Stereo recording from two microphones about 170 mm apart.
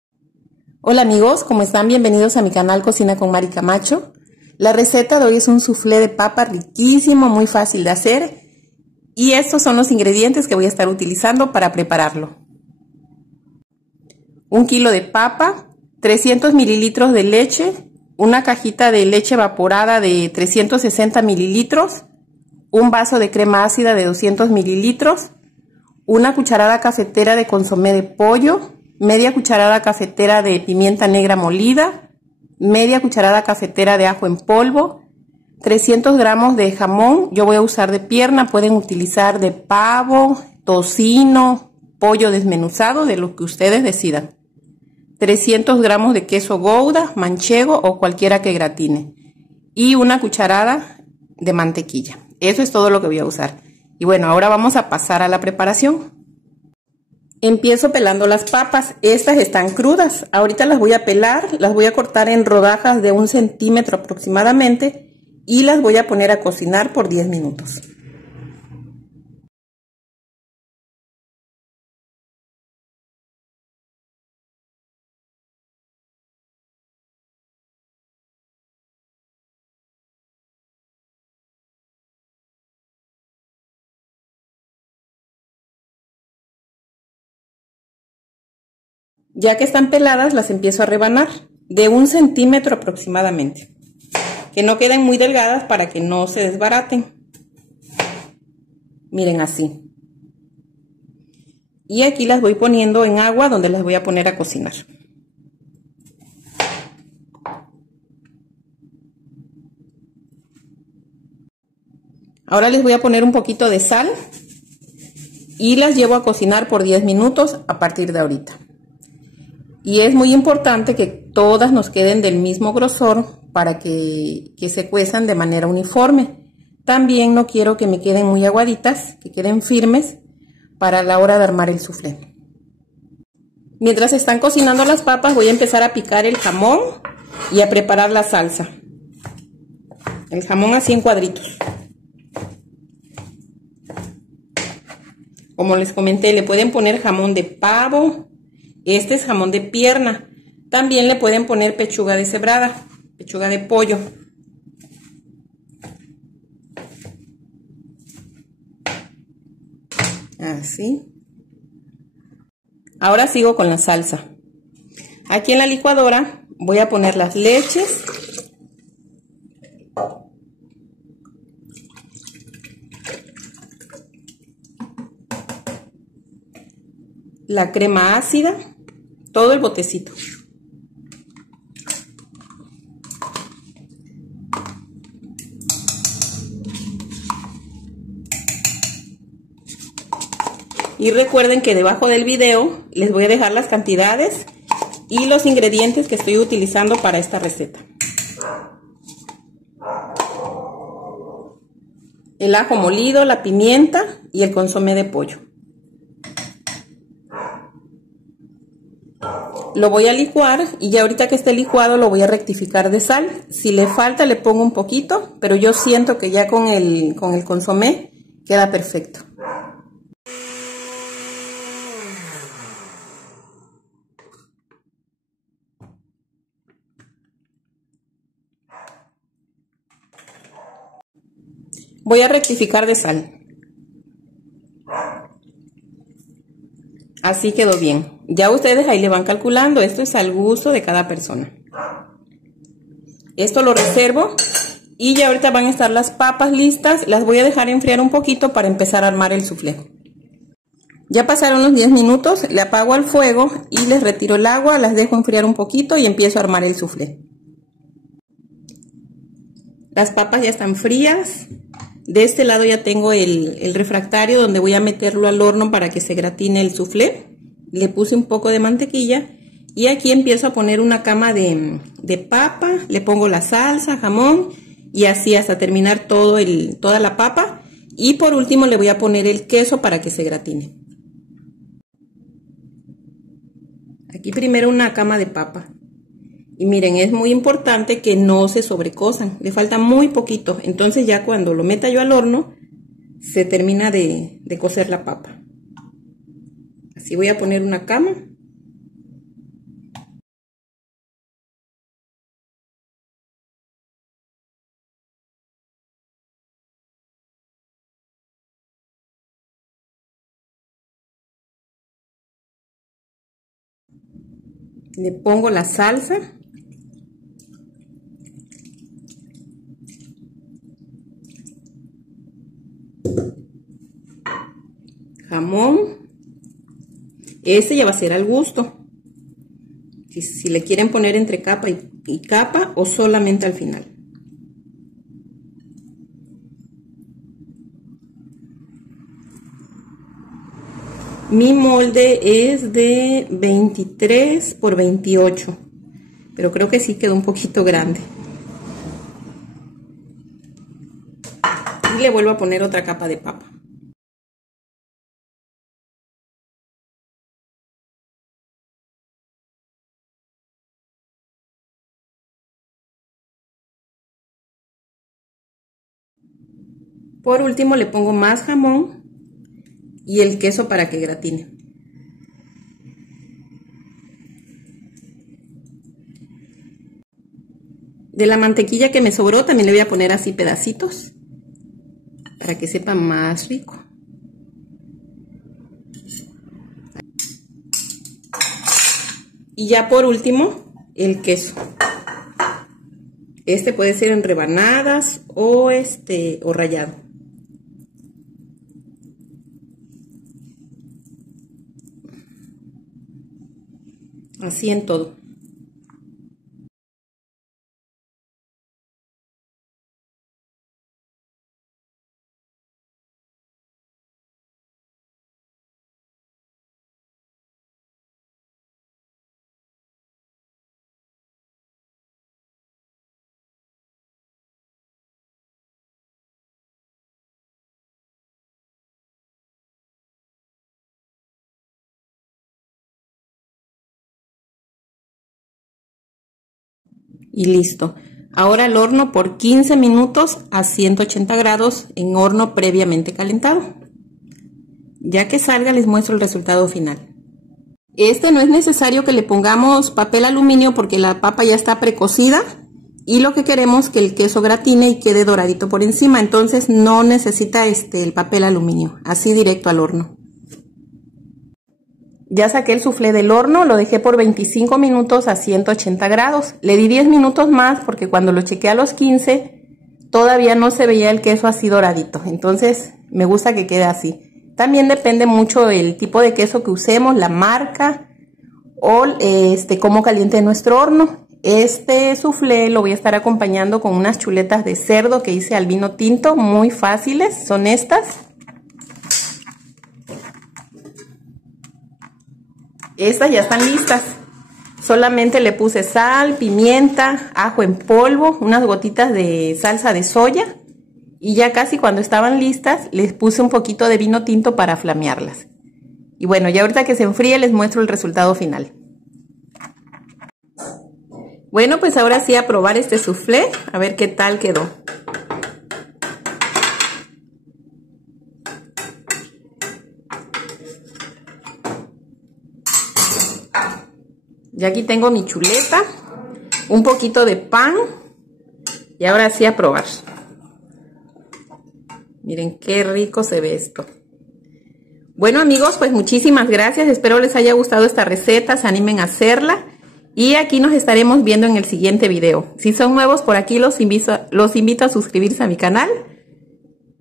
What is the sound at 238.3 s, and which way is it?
A woman's voice, 30° left (ahead or behind).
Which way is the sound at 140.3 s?
40° left (ahead or behind).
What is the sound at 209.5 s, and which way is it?
Speech, 35° left (ahead or behind).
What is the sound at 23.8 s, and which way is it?
A woman's voice, 15° left (ahead or behind).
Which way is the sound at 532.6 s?
10° left (ahead or behind).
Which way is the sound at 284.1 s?
55° left (ahead or behind).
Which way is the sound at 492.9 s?
10° right (ahead or behind).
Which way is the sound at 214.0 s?
25° left (ahead or behind).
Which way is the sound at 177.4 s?
35° left (ahead or behind).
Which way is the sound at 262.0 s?
45° left (ahead or behind).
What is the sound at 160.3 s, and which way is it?
Speech, 20° left (ahead or behind).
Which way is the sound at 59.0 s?
20° left (ahead or behind).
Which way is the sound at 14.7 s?
15° left (ahead or behind).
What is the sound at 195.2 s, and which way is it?
Speech, 40° left (ahead or behind).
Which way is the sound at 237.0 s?
40° left (ahead or behind).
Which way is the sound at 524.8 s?
10° left (ahead or behind).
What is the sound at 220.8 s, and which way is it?
Vacuum cleaner, centre (ahead or behind).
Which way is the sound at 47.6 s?
5° left (ahead or behind).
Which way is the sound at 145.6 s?
40° left (ahead or behind).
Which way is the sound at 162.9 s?
35° left (ahead or behind).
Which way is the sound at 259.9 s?
40° left (ahead or behind).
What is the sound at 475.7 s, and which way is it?
A woman's voice, 10° right (ahead or behind).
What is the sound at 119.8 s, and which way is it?
A woman's voice, 25° left (ahead or behind).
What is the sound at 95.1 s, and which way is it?
Speech, 40° left (ahead or behind).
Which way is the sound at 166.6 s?
45° left (ahead or behind).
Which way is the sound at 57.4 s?
25° left (ahead or behind).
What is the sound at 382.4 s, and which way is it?
Speech, 55° left (ahead or behind).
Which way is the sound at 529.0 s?
5° left (ahead or behind).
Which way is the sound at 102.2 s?
40° left (ahead or behind).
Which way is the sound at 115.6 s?
35° left (ahead or behind).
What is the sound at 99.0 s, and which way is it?
A woman's voice, 30° left (ahead or behind).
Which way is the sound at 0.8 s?
30° left (ahead or behind).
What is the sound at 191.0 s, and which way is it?
Speech, 40° left (ahead or behind).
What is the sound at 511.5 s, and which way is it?
Speech, 10° left (ahead or behind).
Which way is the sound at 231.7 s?
35° left (ahead or behind).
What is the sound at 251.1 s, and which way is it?
Speech, 25° left (ahead or behind).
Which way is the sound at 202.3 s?
30° left (ahead or behind).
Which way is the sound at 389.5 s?
35° left (ahead or behind).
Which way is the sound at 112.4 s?
30° left (ahead or behind).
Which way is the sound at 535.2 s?
15° left (ahead or behind).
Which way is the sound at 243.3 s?
35° left (ahead or behind).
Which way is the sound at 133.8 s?
30° left (ahead or behind).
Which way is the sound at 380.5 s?
60° left (ahead or behind).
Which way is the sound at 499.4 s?
10° left (ahead or behind).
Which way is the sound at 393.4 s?
60° left (ahead or behind).